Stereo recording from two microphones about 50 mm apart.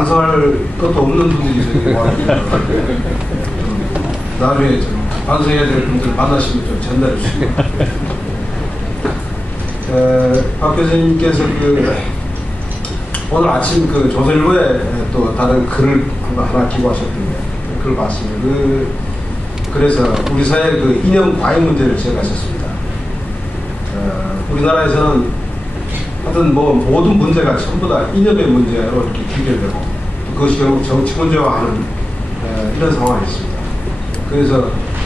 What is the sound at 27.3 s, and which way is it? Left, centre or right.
A man's voice, left.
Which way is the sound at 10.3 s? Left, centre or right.
Left.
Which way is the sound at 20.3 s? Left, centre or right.
Left.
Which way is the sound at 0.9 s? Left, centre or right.
Left.